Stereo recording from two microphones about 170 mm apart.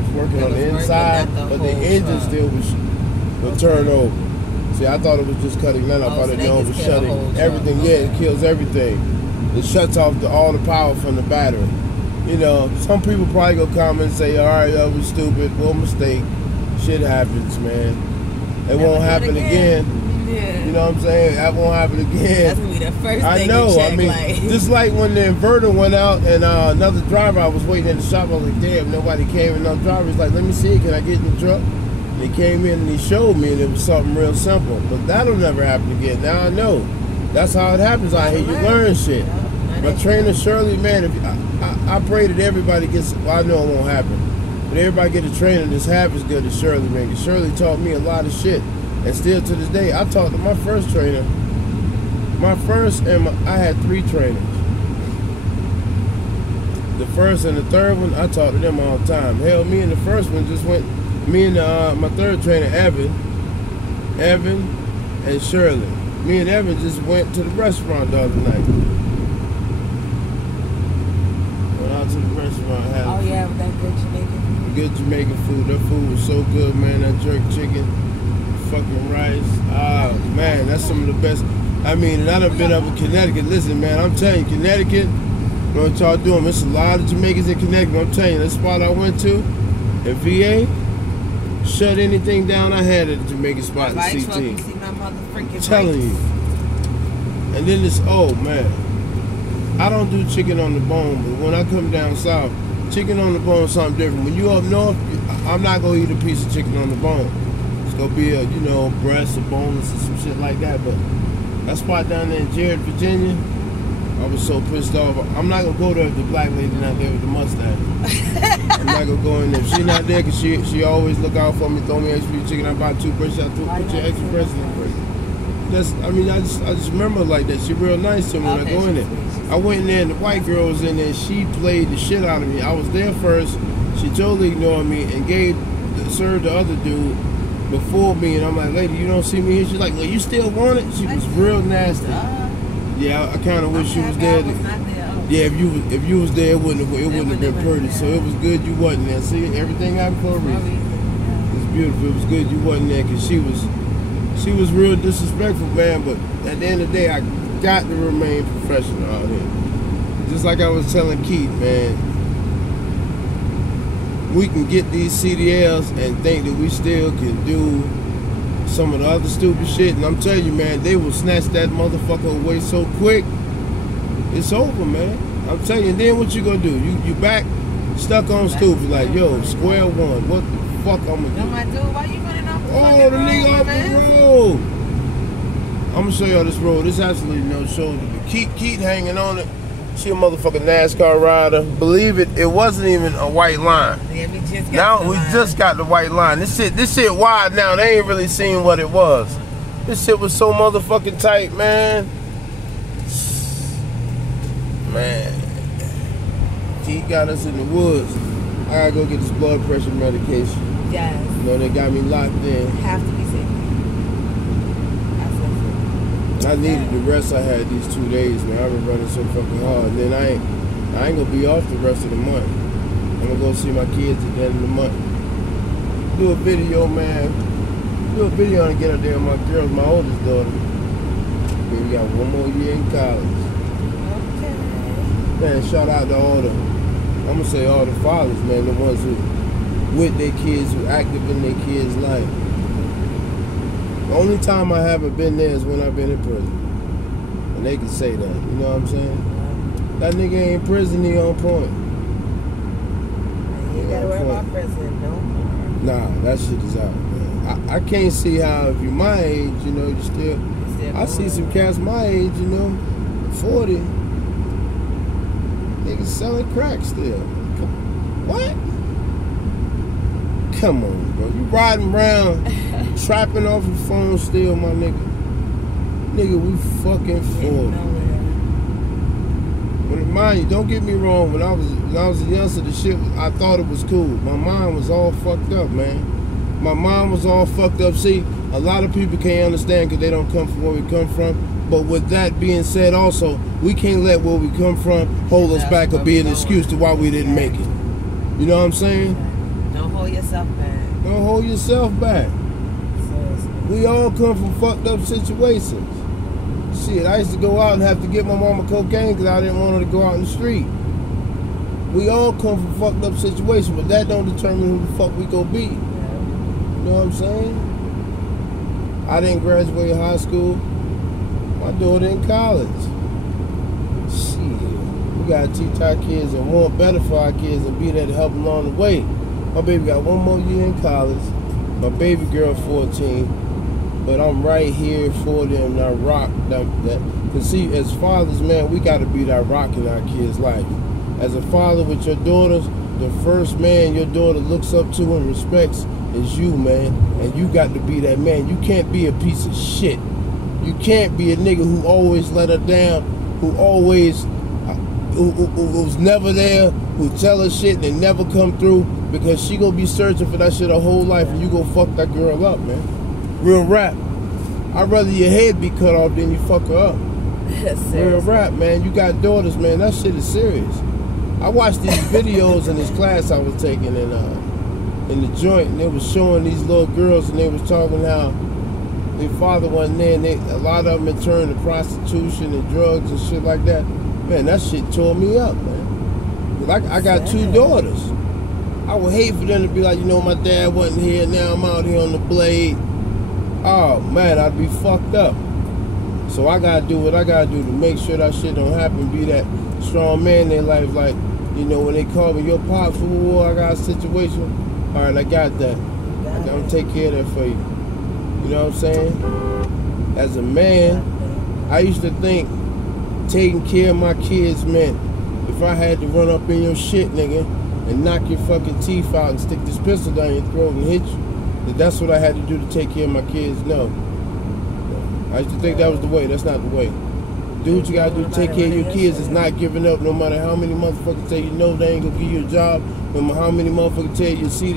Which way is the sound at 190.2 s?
50° right (ahead or behind).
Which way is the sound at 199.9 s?
25° right (ahead or behind).